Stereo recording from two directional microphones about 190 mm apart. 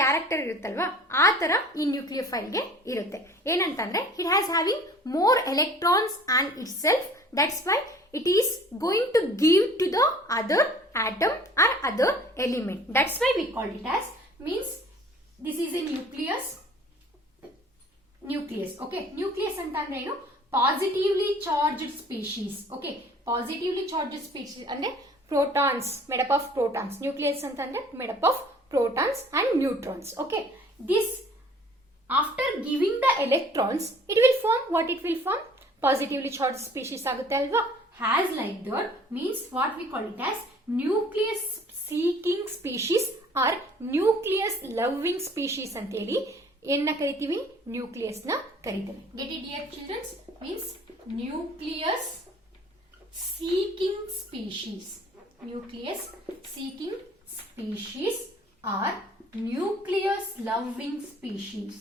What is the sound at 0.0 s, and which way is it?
A woman's voice, 15° left (ahead or behind).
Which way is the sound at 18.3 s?
10° right (ahead or behind).